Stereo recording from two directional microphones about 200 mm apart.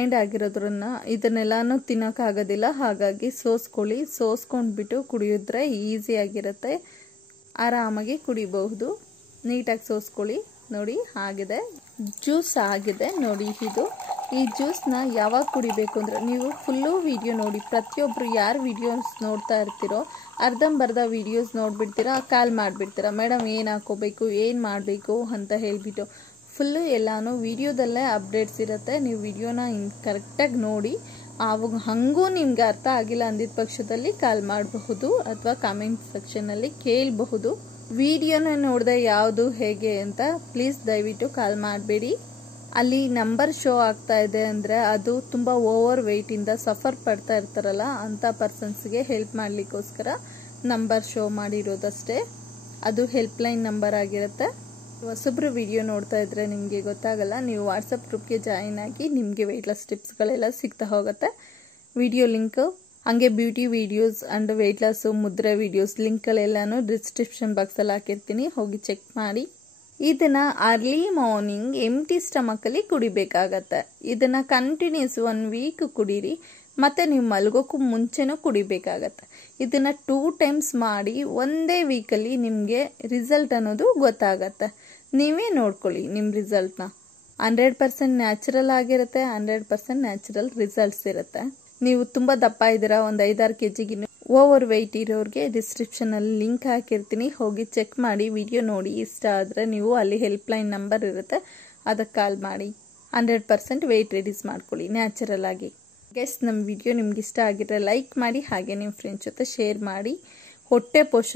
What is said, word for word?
Grind ಆಗಿರೋದ್ರನ್ನ ಇದನ್ನೆಲ್ಲಾನು ತಿನ್ನೋಕ್ಕಾಗೋದಿಲ್ಲ, ಹಾಗಾಗಿ ಸೋಸ್ಕೊಳ್ಳಿ. ಸೋಸ್ಕೊಂಡ್ಬಿಟ್ಟು ಕುಡಿಯಿದ್ರೆ ಈಸಿಯಾಗಿರುತ್ತೆ, ಆರಾಮಾಗಿ ಕುಡಿಬಹುದು. ನೀಟಾಗಿ ಸೋಸ್ಕೊಳ್ಳಿ. ನೋಡಿ ಆಗಿದೆ, ಜ್ಯೂಸ್ ಆಗಿದೆ ನೋಡಿ. ಇದು ಈ ಜ್ಯೂಸ್ನ ಯಾವಾಗ ಕುಡಿಬೇಕು ಅಂದರೆ, ನೀವು ಫುಲ್ಲು ವಿಡಿಯೋ ನೋಡಿ. ಪ್ರತಿಯೊಬ್ಬರು ಯಾರು ವಿಡಿಯೋಸ್ ನೋಡ್ತಾ ಇರ್ತೀರೋ ಅರ್ಧಂಬರ್ಧ ವಿಡಿಯೋಸ್ ನೋಡಿಬಿಡ್ತೀರಾ, ಕಾಲ್ ಮಾಡಿಬಿಡ್ತೀರಾ, ಮೇಡಮ್ ಏನು ಹಾಕೋಬೇಕು ಏನು ಮಾಡಬೇಕು ಅಂತ ಹೇಳಿಬಿಟ್ಟು. ಫುಲ್ಲು ಎಲ್ಲನೂ ವಿಡಿಯೋದಲ್ಲೇ ಅಪ್ಡೇಟ್ಸ್ ಇರುತ್ತೆ. ನೀವು ವಿಡಿಯೋನ ಕರೆಕ್ಟಾಗಿ ನೋಡಿ. ಆವಾಗ ಹಾಗೂ ನಿಮ್ಗೆ ಅರ್ಥ ಆಗಿಲ್ಲ ಅಂದಿದ್ದ ಪಕ್ಷದಲ್ಲಿ ಕಾಲ್ ಮಾಡಬಹುದು ಅಥವಾ ಕಾಮೆಂಟ್ ಸೆಕ್ಷನಲ್ಲಿ ಕೇಳಬಹುದು. ವಿಡಿಯೋನ ನೋಡಿದೆ ಯಾವುದು ಹೇಗೆ ಅಂತ ಪ್ಲೀಸ್ ದಯವಿಟ್ಟು ಕಾಲ್ ಮಾಡಬೇಡಿ. ಅಲ್ಲಿ ನಂಬರ್ ಶೋ ಆಗ್ತಾ ಇದೆ ಅಂದರೆ ಅದು ತುಂಬ ಓವರ್ ವೆಯ್ಟಿಂದ ಸಫರ್ ಪಡ್ತಾ ಇರ್ತಾರಲ್ಲ ಅಂಥ ಪರ್ಸನ್ಸ್ಗೆ ಹೆಲ್ಪ್ ಮಾಡಲಿಕ್ಕೋಸ್ಕರ ನಂಬರ್ ಶೋ ಮಾಡಿರೋದಷ್ಟೇ. ಅದು ಹೆಲ್ಪ್ಲೈನ್ ನಂಬರ್ ಆಗಿರುತ್ತೆ. ಹೊಸಬ್ರು ವಿಡಿಯೋ ನೋಡ್ತಾ ಇದ್ರೆ ನಿಮಗೆ ಗೊತ್ತಾಗಲ್ಲ, ನೀವು ವಾಟ್ಸಪ್ ಗ್ರೂಪ್ಗೆ ಜಾಯಿನ್ ಆಗಿ ನಿಮಗೆ ವೆಯ್ಟ್ ಲಾಸ್ ಟಿಪ್ಸ್ಗಳೆಲ್ಲ ಸಿಗ್ತಾ ಹೋಗುತ್ತೆ. ವಿಡಿಯೋ ಲಿಂಕು ಹಂಗೆ beauty videos and weight loss ಮುದ್ರೆ ವಿಡಿಯೋಸ್ ಲಿಂಕ್ಗಳೆಲ್ಲನೂ ಡಿಸ್ಕ್ರಿಪ್ಷನ್ ಬಾಕ್ಸಲ್ಲಿ ಹಾಕಿರ್ತೀನಿ, ಹೋಗಿ ಚೆಕ್ ಮಾಡಿ. ಇದನ್ನು ಅರ್ಲಿ ಮಾರ್ನಿಂಗ್ ಎಂಟಿ ಸ್ಟಮಕಲ್ಲಿ ಕುಡಿಬೇಕಾಗತ್ತೆ. ಇದನ್ನು ಕಂಟಿನ್ಯೂಸ್ ಒನ್ ವೀಕ್ ಕುಡೀರಿ, ಮತ್ತು ನೀವು ಮಲಗೋಕ್ಕೂ ಮುಂಚೆನೂ ಕುಡಿಬೇಕಾಗತ್ತೆ. ಇದನ್ನು ಟೂ ಟೈಮ್ಸ್ ಮಾಡಿ ಒಂದೇ ವೀಕಲ್ಲಿ ನಿಮಗೆ ರಿಸಲ್ಟ್ ಅನ್ನೋದು ಗೊತ್ತಾಗತ್ತೆ. ನೀವೇ ನೋಡ್ಕೊಳ್ಳಿ ನಿಮ್ಮ ರಿಸಲ್ಟ್ನ. ಹಂಡ್ರೆಡ್ ಪರ್ಸೆಂಟ್ ನ್ಯಾಚುರಲ್ ಆಗಿರುತ್ತೆ, ಹಂಡ್ರೆಡ್ ಪರ್ಸೆಂಟ್ ನ್ಯಾಚುರಲ್ ರಿಸಲ್ಟ್ಸ್ ಇರುತ್ತೆ. ನೀವು ತುಂಬ ದಪ್ಪ ಇದ್ದೀರಾ, ಒಂದು ಐದಾರು ಕೆ ಜಿಗೆ ಓವರ್ ವೆಯ್ಟ್ ಇರೋರಿಗೆ ಡಿಸ್ಕ್ರಿಪ್ಷನಲ್ಲಿ ಲಿಂಕ್ ಹಾಕಿರ್ತೀನಿ, ಹೋಗಿ ಚೆಕ್ ಮಾಡಿ. ವಿಡಿಯೋ ನೋಡಿ ಇಷ್ಟ ಆದರೆ ನೀವು ಅಲ್ಲಿ ಹೆಲ್ಪ್ಲೈನ್ ನಂಬರ್ ಇರುತ್ತೆ, ಅದಕ್ಕೆ ಕಾಲ್ ಮಾಡಿ. ಹಂಡ್ರೆಡ್ ಪರ್ಸೆಂಟ್ ವೆಯ್ಟ್ ರಿಡ್ಯೂಸ್ ಮಾಡ್ಕೊಳ್ಳಿ ನ್ಯಾಚುರಲ್ ಆಗಿ. ಗೆಸ್ ನಮ್ಮ ವಿಡಿಯೋ ನಿಮ್ಗೆ ಇಷ್ಟ ಆಗಿದ್ರೆ ಲೈಕ್ ಮಾಡಿ, ಹಾಗೆ ನಿಮ್ಮ ಫ್ರೆಂಡ್ಸ್ ಜೊತೆ ಶೇರ್ ಮಾಡಿ. ಹೊಟ್ಟೆ ಪೋಷಣೆ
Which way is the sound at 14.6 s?
20° left (ahead or behind).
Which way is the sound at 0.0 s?
15° left (ahead or behind).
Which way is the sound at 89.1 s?
20° left (ahead or behind).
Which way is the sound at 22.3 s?
20° left (ahead or behind).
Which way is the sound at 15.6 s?
10° left (ahead or behind).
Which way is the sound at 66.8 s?
20° left (ahead or behind).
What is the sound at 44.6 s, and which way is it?
Speech, 15° left (ahead or behind).